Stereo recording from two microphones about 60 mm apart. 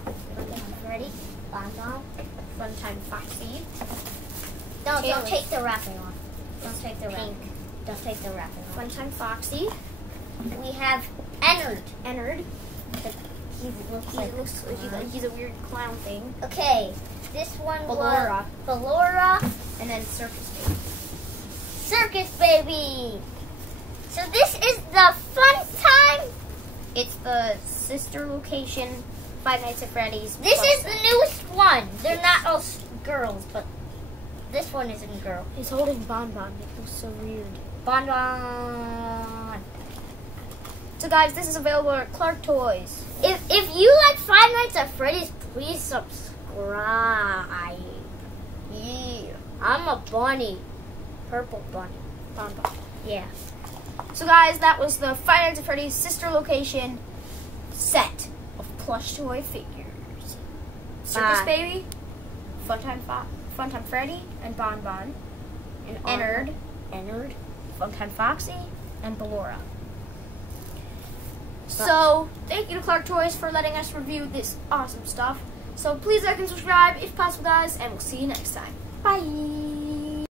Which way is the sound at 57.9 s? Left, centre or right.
Right.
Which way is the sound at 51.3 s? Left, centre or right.
Centre.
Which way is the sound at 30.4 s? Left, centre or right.
Centre.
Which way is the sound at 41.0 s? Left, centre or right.
Right.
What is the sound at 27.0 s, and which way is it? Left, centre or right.
A woman's voice, right.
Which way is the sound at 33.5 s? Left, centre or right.
Centre.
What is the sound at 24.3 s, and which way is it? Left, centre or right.
A child's voice, centre.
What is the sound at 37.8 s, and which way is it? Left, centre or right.
A child's voice, centre.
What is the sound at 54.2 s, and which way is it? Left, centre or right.
A woman's voice, right.